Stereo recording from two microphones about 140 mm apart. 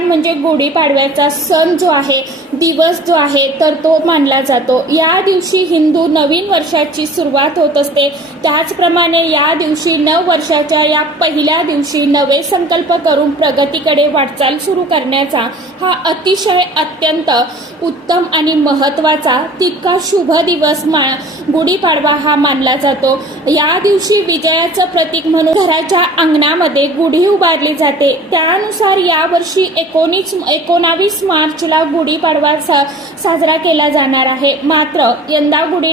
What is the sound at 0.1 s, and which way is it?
A woman's voice, 30° right (ahead or behind).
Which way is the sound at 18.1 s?
30° right (ahead or behind).